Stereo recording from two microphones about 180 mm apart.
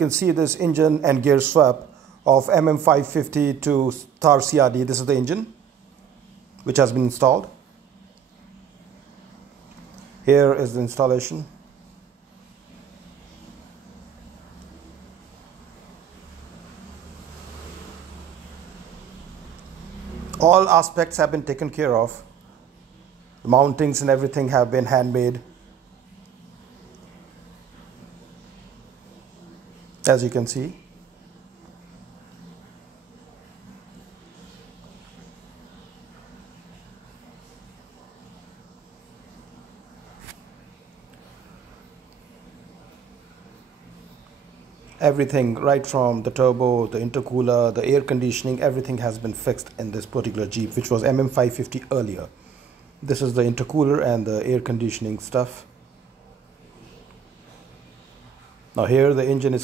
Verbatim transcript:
You can see this engine and gear swap of M M five fifty to Thar C R D. This is the engine which has been installed. Here is the installation. All aspects have been taken care of. The mountings and everything have been handmade. As you can see. Everything, right from the turbo, the intercooler, the air conditioning, everything has been fixed in this particular Jeep, which was M M five fifty earlier. This is the intercooler and the air conditioning stuff. Now here the engine is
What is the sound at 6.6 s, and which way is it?
A man's voice, 15° right (ahead or behind).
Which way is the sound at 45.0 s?
15° right (ahead or behind).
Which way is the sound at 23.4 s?
10° right (ahead or behind).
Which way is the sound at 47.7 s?
5° right (ahead or behind).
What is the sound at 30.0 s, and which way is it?
A man's voice, 15° right (ahead or behind).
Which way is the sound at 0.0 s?
15° right (ahead or behind).